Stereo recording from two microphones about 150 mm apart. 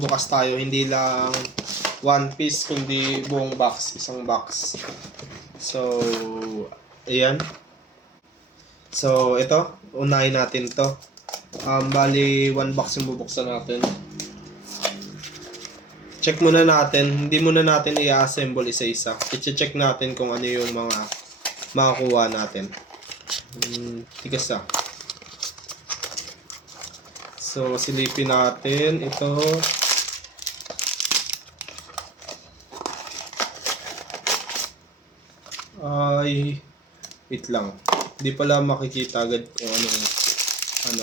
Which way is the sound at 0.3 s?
50° left (ahead or behind).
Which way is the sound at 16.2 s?
55° left (ahead or behind).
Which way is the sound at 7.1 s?
50° left (ahead or behind).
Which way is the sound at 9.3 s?
50° left (ahead or behind).